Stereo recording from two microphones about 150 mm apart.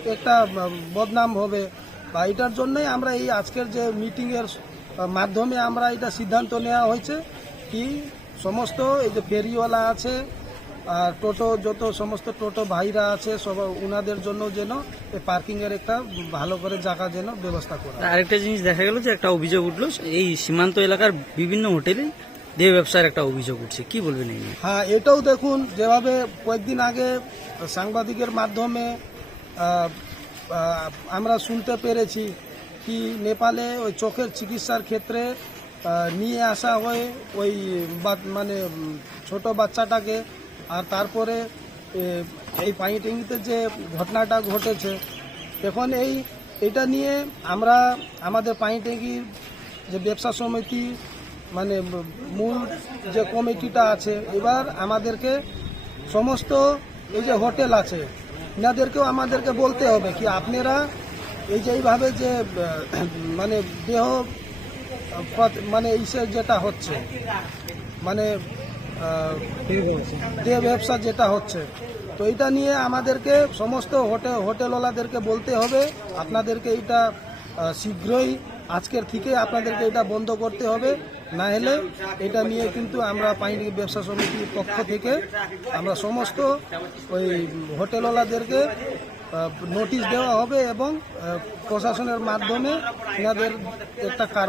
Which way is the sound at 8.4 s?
Centre (ahead or behind).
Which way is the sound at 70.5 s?
Centre (ahead or behind).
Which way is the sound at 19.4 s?
30° left (ahead or behind).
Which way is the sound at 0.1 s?
Centre (ahead or behind).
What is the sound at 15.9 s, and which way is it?
Speech, centre (ahead or behind).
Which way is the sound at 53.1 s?
Centre (ahead or behind).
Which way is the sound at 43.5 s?
Centre (ahead or behind).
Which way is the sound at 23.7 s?
30° left (ahead or behind).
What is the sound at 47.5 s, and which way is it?
Speech, centre (ahead or behind).